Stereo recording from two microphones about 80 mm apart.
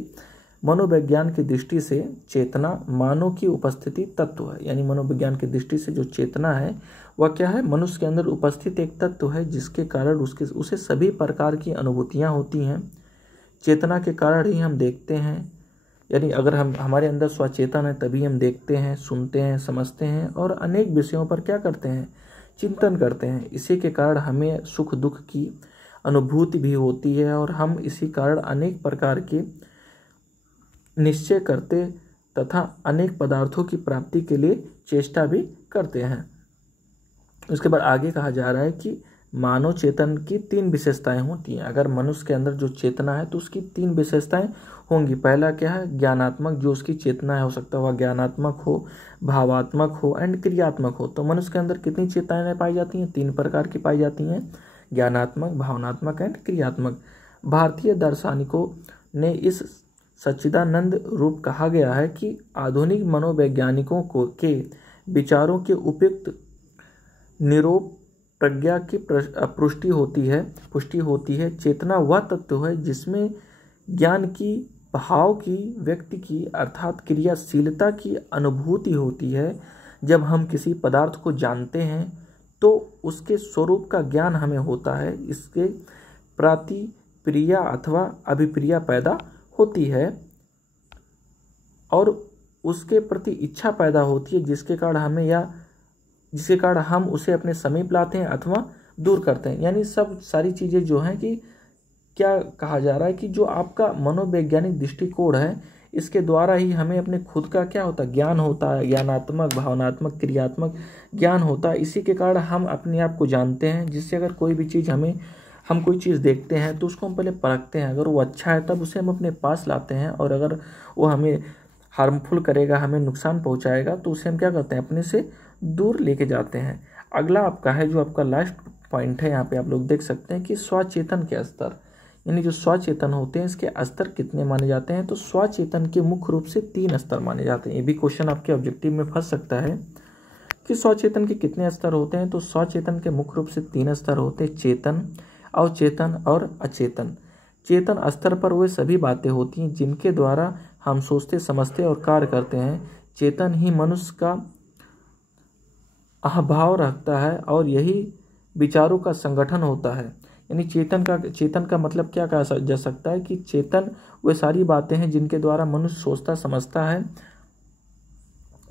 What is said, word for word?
मनोविज्ञान की दृष्टि से चेतना मानव की उपस्थिति तत्व है, यानी मनोविज्ञान की दृष्टि से जो चेतना है वह क्या है, मनुष्य के अंदर उपस्थित एक तत्व है जिसके कारण उसके उसे सभी प्रकार की अनुभूतियाँ होती हैं। चेतना के कारण ही हम देखते हैं, यानी अगर हम हमारे अंदर स्वचेतन है तभी हम देखते हैं, सुनते हैं, समझते हैं और अनेक विषयों पर क्या करते हैं, चिंतन करते हैं। इसी के कारण हमें सुख दुख की अनुभूति भी होती है और हम इसी कारण अनेक प्रकार के निश्चय करते तथा अनेक पदार्थों की प्राप्ति के लिए चेष्टा भी करते हैं। उसके बाद आगे कहा जा रहा है कि मानव चेतन की तीन विशेषताएं होती हैं। अगर मनुष्य के अंदर जो चेतना है तो उसकी तीन विशेषताएं होंगी। पहला क्या है, ज्ञानात्मक, जो उसकी चेतना है हो सकता है वह ज्ञानात्मक हो, भावात्मक हो एंड क्रियात्मक हो। तो मनुष्य के अंदर कितनी चेतनाएं पाई जाती हैं, तीन प्रकार की पाई जाती हैं, ज्ञानात्मक, भावनात्मक एंड क्रियात्मक। भारतीय दार्शनिकों ने इस सच्चिदानंद रूप कहा गया है कि आधुनिक मनोवैज्ञानिकों को के विचारों के उपयुक्त निरूप प्रज्ञा की पुष्टि होती है पुष्टि होती है। चेतना वह तत्व है जिसमें ज्ञान की, भाव की, व्यक्ति की अर्थात क्रियाशीलता की अनुभूति होती है। जब हम किसी पदार्थ को जानते हैं तो उसके स्वरूप का ज्ञान हमें होता है, इसके प्रति प्रिया अथवा अभिप्रिया पैदा होती है और उसके प्रति इच्छा पैदा होती है, जिसके कारण हमें या जिसके कारण हम उसे अपने समीप लाते हैं अथवा दूर करते हैं। यानी सब सारी चीज़ें जो हैं कि क्या कहा जा रहा है कि जो आपका मनोवैज्ञानिक दृष्टिकोण है इसके द्वारा ही हमें अपने खुद का क्या होता है, ज्ञान होता है, ज्ञानात्मक, भावनात्मक, क्रियात्मक ज्ञान होता है। इसी के कारण हम अपने आप को जानते हैं, जिससे अगर कोई भी चीज़ हमें हम कोई चीज़ देखते हैं तो उसको हम पहले परखते हैं, अगर वो अच्छा है तब उसे हम अपने पास लाते हैं और अगर वो हमें हार्मफुल करेगा, हमें नुकसान पहुंचाएगा तो उसे हम क्या करते हैं, अपने से दूर लेके जाते हैं। अगला आपका है जो आपका लास्ट पॉइंट है, यहाँ पे आप लोग देख सकते हैं कि स्वचेतन के स्तर, यानी जो स्वचेतन होते हैं इसके स्तर कितने माने जाते हैं। तो स्वचेतन के मुख्य रूप से तीन स्तर माने जाते हैं। ये भी क्वेश्चन आपके ऑब्जेक्टिव में फंस सकता है कि स्वचेतन के कितने स्तर होते हैं। तो स्वचेतन के मुख्य रूप से तीन स्तर होते हैं, चेतन, अवचेतन और अचेतन। चेतन स्तर पर वे सभी बातें होती हैं जिनके द्वारा हम सोचते, समझते और कार्य करते हैं। चेतन ही मनुष्य का अहभाव रखता है और यही विचारों का संगठन होता है। यानी चेतन का चेतन का मतलब क्या कहा जा सकता है कि चेतन वे सारी बातें हैं जिनके द्वारा मनुष्य सोचता, समझता है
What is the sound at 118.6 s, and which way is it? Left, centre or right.
Speech, left.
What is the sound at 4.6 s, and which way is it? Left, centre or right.
Speech, left.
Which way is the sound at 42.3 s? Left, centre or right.
Left.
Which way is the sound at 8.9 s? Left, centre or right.
Left.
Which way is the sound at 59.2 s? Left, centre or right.
Left.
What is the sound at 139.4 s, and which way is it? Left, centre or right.
Speech, centre.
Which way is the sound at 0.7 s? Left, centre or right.
Left.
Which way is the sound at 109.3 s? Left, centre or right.
Centre.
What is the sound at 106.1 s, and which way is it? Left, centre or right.
Speech, left.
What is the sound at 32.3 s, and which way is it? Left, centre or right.
Speech, left.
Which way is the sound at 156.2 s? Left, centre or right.
Left.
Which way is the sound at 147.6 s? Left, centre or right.
Left.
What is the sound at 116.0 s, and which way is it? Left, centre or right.
Speech, centre.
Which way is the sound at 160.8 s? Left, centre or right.
Centre.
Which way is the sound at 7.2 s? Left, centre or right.
Centre.